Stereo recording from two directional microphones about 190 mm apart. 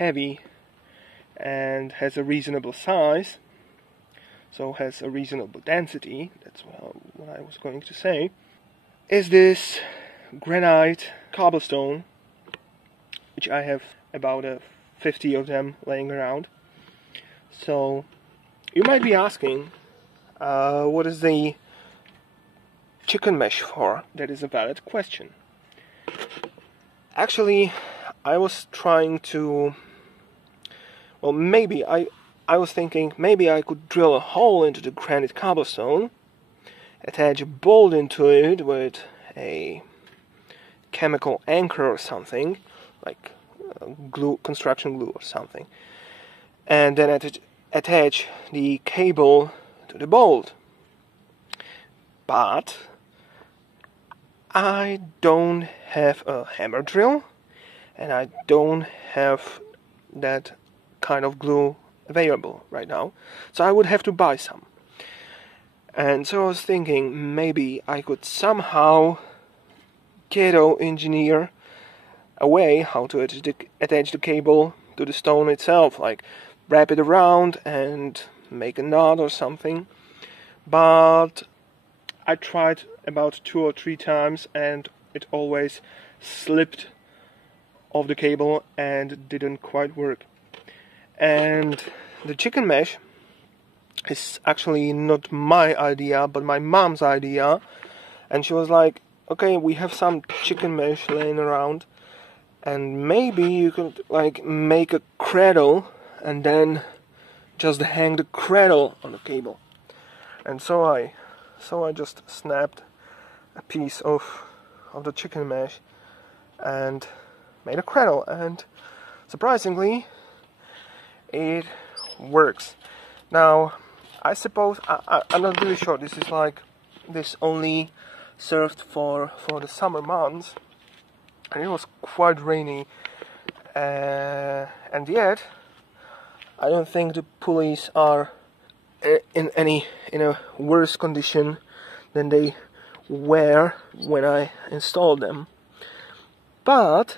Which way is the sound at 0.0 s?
50° left (ahead or behind).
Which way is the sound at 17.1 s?
45° left (ahead or behind).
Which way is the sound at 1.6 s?
45° left (ahead or behind).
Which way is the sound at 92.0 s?
10° left (ahead or behind).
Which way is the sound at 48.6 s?
Centre (ahead or behind).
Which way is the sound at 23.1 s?
15° left (ahead or behind).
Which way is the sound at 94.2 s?
5° left (ahead or behind).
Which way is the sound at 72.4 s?
5° left (ahead or behind).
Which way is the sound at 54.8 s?
Centre (ahead or behind).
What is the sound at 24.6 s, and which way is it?
Speech, 40° left (ahead or behind).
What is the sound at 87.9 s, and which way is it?
Speech, 45° left (ahead or behind).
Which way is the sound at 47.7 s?
15° left (ahead or behind).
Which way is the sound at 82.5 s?
45° left (ahead or behind).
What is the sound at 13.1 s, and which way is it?
Speech, 50° left (ahead or behind).